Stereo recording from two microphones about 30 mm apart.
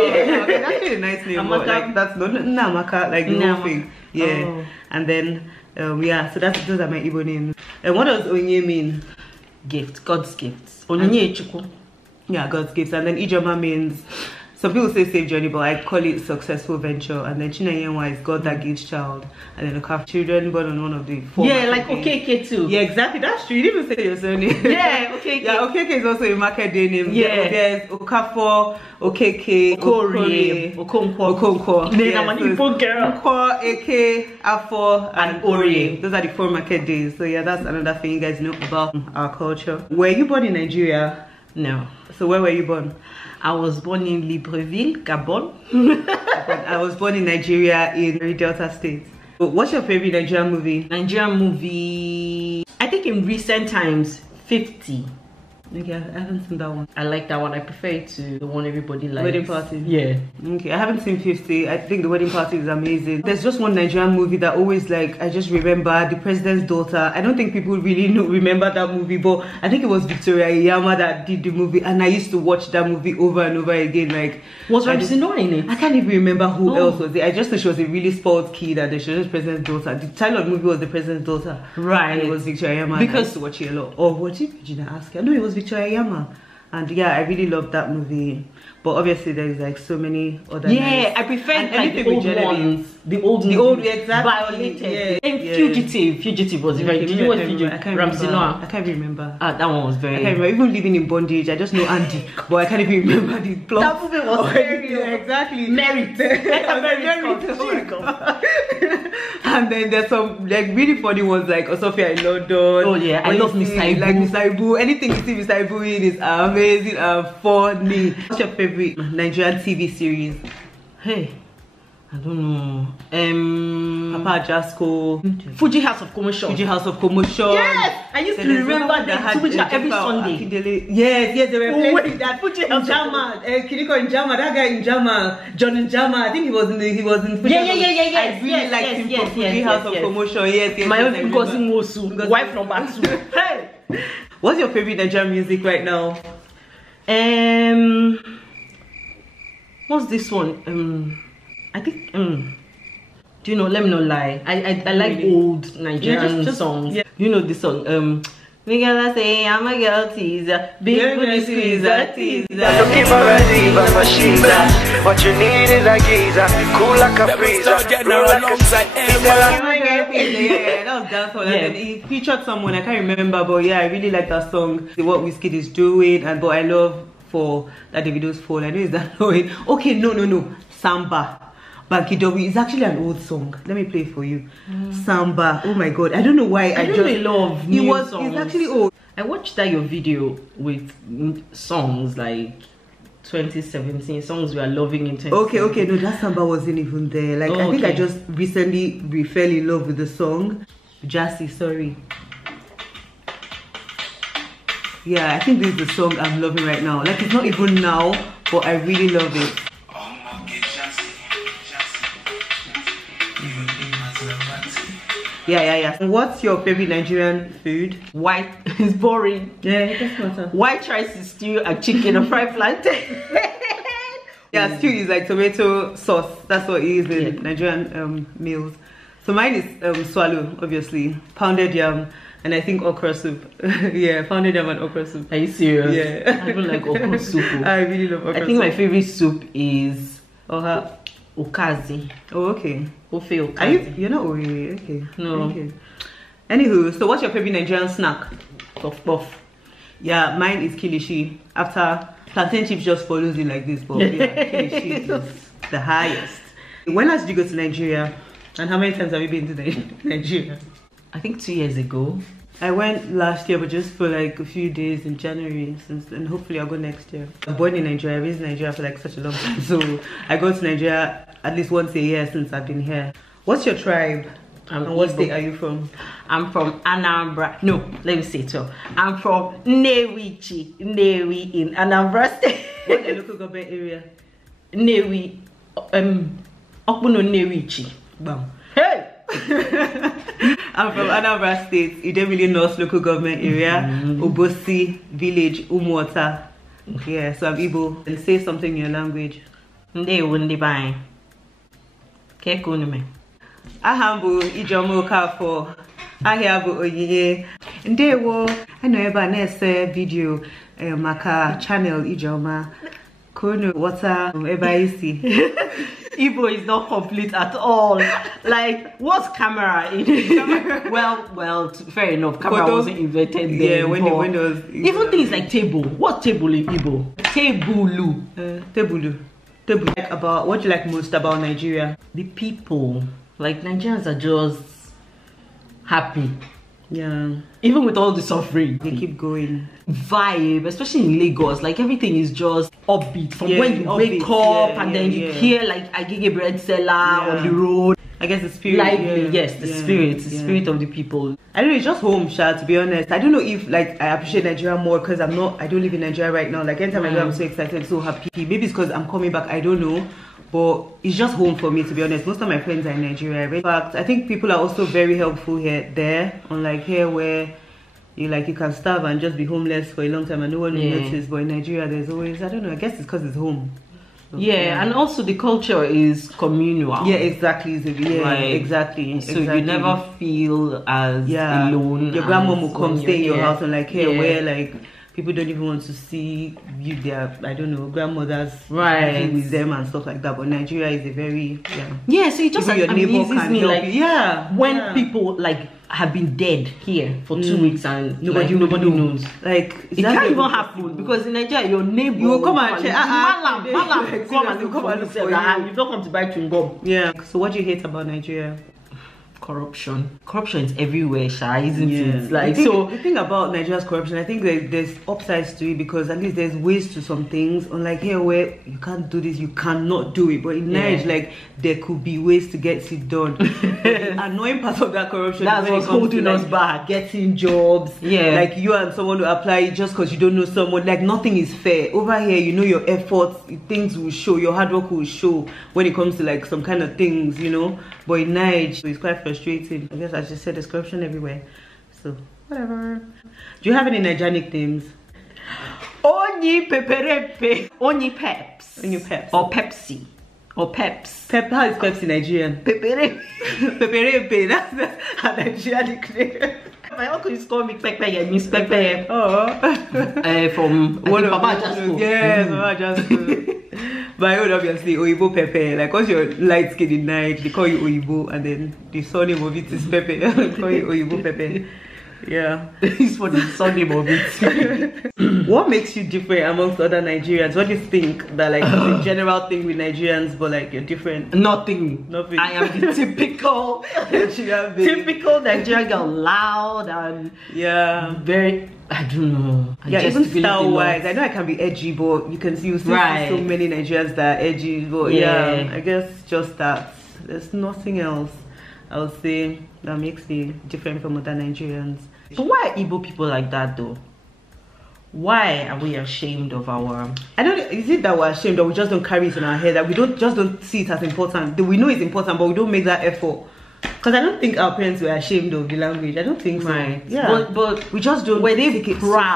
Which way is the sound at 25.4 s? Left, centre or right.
Centre.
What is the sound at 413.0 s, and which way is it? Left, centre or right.
A man's voice, centre.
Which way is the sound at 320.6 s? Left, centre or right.
Centre.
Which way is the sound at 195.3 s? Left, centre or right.
Centre.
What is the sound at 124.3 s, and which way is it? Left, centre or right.
Speech, centre.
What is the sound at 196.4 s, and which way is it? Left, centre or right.
Speech, centre.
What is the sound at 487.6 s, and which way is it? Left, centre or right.
A man's voice, centre.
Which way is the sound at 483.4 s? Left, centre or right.
Centre.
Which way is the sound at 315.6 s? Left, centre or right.
Centre.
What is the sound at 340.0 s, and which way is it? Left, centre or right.
Speech, centre.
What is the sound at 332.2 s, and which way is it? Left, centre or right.
Speech, centre.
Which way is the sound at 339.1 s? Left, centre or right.
Centre.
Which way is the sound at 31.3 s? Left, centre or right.
Centre.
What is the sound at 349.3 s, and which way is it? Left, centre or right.
Speech, centre.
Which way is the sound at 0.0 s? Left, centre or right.
Centre.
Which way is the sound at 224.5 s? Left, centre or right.
Centre.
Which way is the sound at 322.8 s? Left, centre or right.
Centre.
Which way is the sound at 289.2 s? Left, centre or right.
Centre.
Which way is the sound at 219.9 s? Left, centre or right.
Centre.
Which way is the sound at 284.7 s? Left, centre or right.
Centre.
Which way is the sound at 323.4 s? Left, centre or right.
Centre.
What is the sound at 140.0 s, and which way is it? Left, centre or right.
Speech, centre.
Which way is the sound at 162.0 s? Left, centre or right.
Centre.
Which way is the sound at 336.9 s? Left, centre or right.
Centre.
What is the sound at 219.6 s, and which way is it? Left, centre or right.
Speech, centre.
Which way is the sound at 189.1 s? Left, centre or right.
Centre.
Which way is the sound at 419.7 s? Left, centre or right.
Centre.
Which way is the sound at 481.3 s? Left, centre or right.
Centre.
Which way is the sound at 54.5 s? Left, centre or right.
Left.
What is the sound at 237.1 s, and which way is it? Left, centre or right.
Speech, centre.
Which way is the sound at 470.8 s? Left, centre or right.
Centre.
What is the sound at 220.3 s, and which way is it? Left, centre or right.
Speech, centre.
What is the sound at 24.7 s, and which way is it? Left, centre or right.
A woman's voice, centre.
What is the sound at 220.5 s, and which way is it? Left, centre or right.
Speech, centre.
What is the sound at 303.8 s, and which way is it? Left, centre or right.
A man's voice, centre.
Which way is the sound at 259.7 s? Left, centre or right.
Centre.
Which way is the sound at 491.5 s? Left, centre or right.
Centre.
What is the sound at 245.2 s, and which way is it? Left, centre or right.
Speech, centre.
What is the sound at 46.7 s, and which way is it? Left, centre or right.
A man's voice, centre.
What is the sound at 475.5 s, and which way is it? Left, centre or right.
Speech, centre.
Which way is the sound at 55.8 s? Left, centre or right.
Centre.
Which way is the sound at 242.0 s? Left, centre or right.
Centre.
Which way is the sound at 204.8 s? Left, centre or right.
Centre.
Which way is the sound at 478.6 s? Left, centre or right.
Centre.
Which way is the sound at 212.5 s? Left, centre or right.
Centre.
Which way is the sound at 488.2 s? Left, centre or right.
Centre.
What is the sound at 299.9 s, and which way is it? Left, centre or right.
A man's voice, centre.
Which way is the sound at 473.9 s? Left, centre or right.
Centre.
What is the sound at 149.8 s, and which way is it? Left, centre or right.
Speech, centre.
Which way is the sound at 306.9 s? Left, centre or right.
Centre.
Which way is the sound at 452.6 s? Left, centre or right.
Centre.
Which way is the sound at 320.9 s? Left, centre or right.
Centre.